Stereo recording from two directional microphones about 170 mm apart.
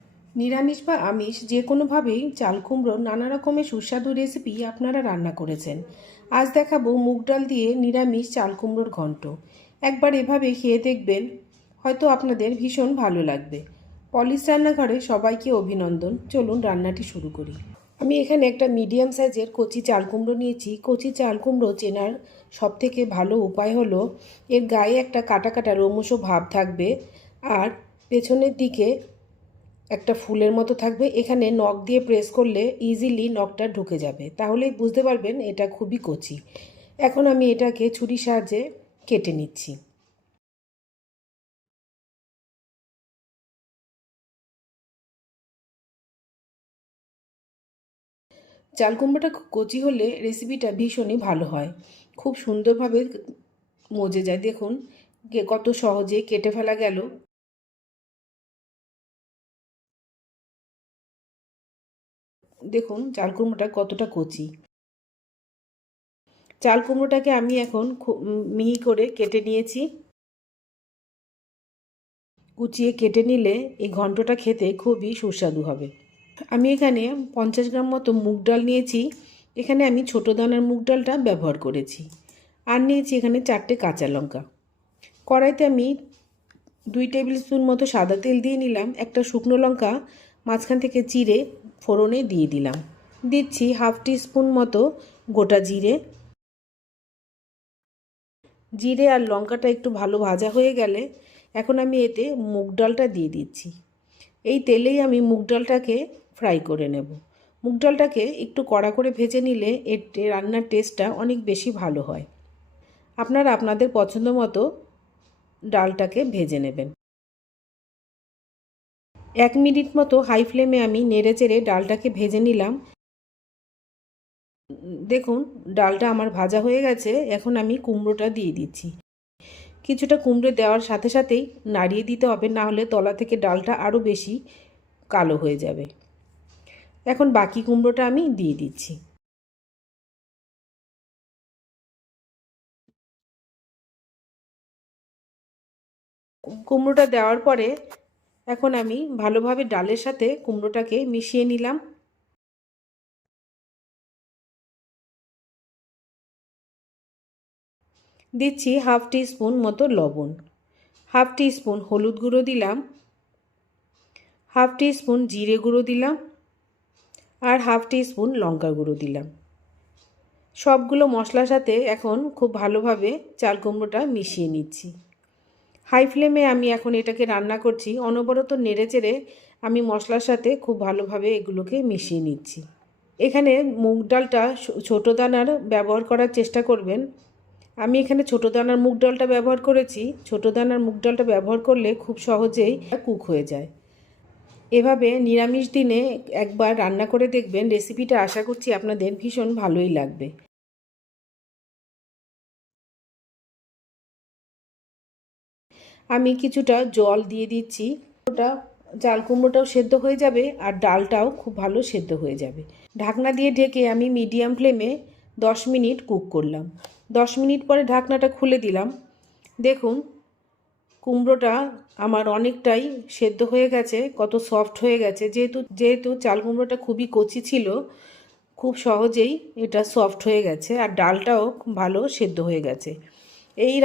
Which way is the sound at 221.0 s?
35° left (ahead or behind).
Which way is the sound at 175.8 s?
40° left (ahead or behind).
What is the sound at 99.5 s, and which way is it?
A woman's voice, 35° left (ahead or behind).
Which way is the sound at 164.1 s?
40° left (ahead or behind).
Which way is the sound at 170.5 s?
40° left (ahead or behind).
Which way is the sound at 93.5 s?
40° left (ahead or behind).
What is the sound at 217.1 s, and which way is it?
Speech, 40° left (ahead or behind).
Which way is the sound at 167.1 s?
40° left (ahead or behind).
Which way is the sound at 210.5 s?
45° left (ahead or behind).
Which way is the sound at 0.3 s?
55° left (ahead or behind).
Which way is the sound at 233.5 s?
45° left (ahead or behind).